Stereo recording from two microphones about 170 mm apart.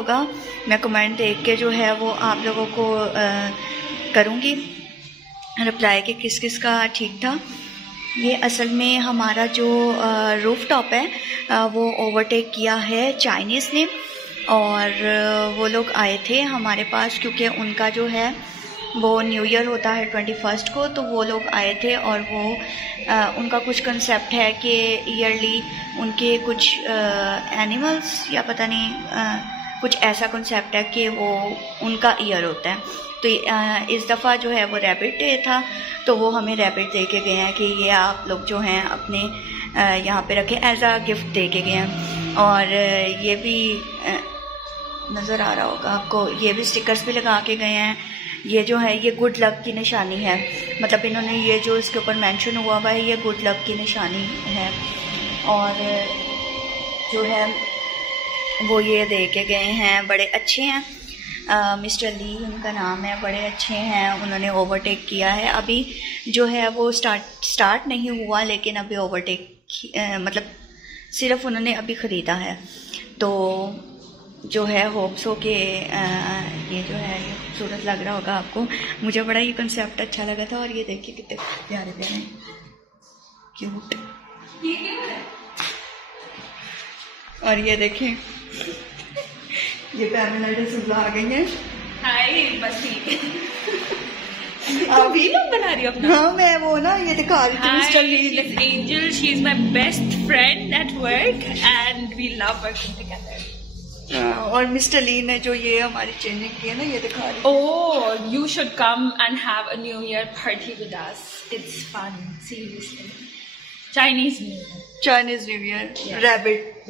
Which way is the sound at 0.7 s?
Centre (ahead or behind).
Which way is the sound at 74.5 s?
5° right (ahead or behind).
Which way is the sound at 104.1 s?
5° right (ahead or behind).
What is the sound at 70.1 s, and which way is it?
A woman's voice, 5° right (ahead or behind).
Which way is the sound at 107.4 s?
5° right (ahead or behind).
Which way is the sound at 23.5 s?
5° right (ahead or behind).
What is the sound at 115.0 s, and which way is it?
Speech, 5° right (ahead or behind).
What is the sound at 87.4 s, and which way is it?
A woman's voice, 40° right (ahead or behind).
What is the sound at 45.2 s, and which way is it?
Speech, 25° right (ahead or behind).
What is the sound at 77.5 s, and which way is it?
A woman's voice, 10° right (ahead or behind).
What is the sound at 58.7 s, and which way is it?
A woman's voice, 5° right (ahead or behind).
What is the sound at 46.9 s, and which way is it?
A woman's voice, 15° right (ahead or behind).